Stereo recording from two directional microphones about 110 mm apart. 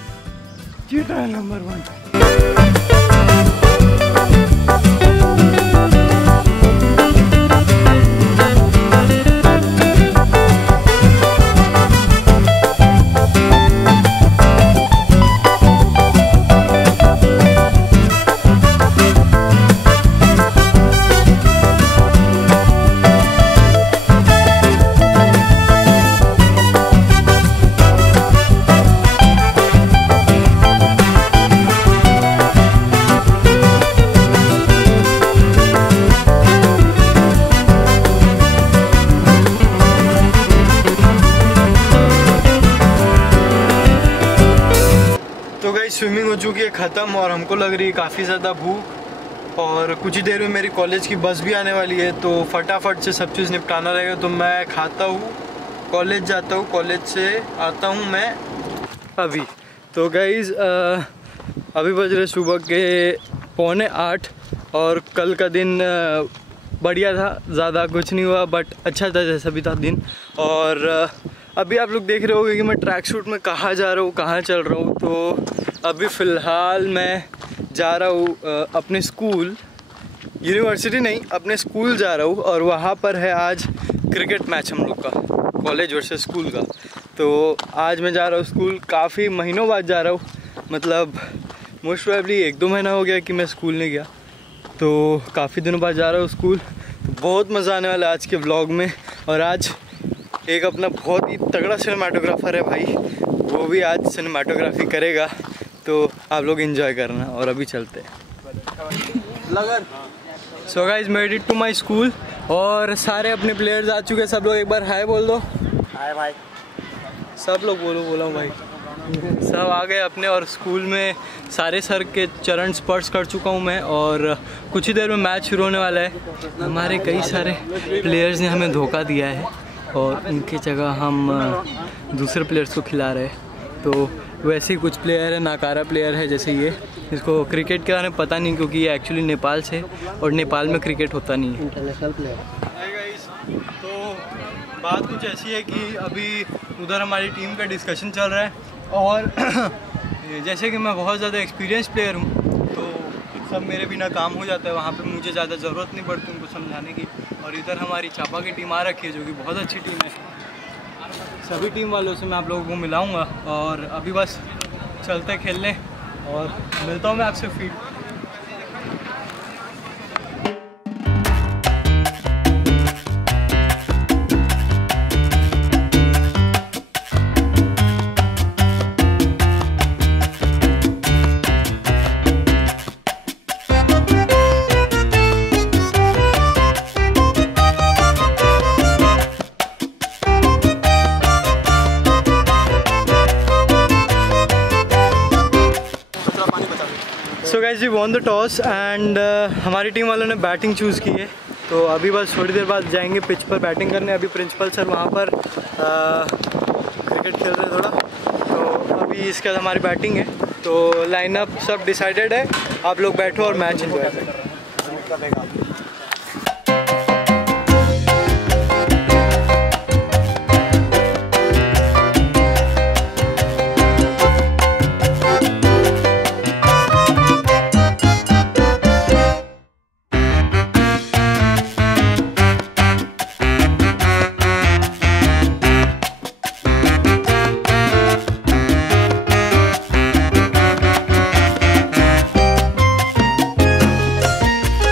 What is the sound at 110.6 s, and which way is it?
Speech, 5° left (ahead or behind).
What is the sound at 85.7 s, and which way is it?
Speech, 5° left (ahead or behind).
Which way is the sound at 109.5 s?
35° right (ahead or behind).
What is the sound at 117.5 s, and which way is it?
A man's voice, 35° left (ahead or behind).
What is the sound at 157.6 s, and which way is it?
Speech, 5° left (ahead or behind).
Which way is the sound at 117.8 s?
45° left (ahead or behind).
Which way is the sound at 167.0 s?
5° left (ahead or behind).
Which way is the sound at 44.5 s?
Centre (ahead or behind).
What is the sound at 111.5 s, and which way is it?
Speech, centre (ahead or behind).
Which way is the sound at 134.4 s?
15° left (ahead or behind).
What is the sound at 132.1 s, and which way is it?
Speech, 5° left (ahead or behind).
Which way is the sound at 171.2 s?
Centre (ahead or behind).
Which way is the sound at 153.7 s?
Centre (ahead or behind).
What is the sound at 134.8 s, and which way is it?
A man's voice, 35° left (ahead or behind).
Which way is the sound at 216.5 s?
Centre (ahead or behind).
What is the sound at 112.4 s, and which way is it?
A man's voice, 15° left (ahead or behind).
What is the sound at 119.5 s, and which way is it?
Speech, 15° left (ahead or behind).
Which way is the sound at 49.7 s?
5° left (ahead or behind).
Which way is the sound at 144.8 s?
5° left (ahead or behind).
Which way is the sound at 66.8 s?
10° left (ahead or behind).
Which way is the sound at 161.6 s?
50° left (ahead or behind).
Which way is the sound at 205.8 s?
40° left (ahead or behind).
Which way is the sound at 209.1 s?
5° left (ahead or behind).